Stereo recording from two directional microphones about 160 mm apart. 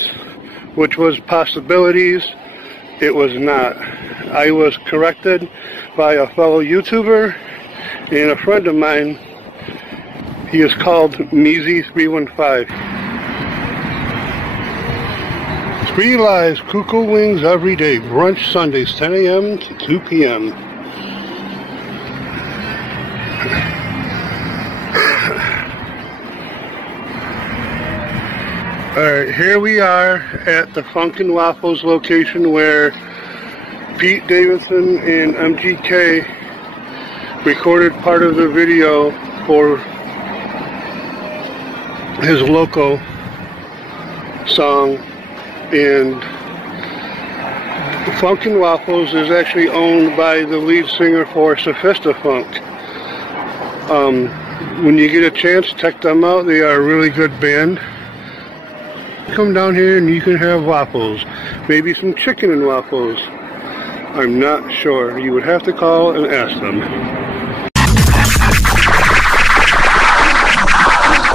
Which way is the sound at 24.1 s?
20° left (ahead or behind).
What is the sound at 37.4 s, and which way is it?
Speech, 5° left (ahead or behind).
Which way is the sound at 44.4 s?
5° left (ahead or behind).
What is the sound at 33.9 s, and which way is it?
Speech, 5° left (ahead or behind).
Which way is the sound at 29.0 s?
5° left (ahead or behind).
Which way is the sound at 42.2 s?
5° left (ahead or behind).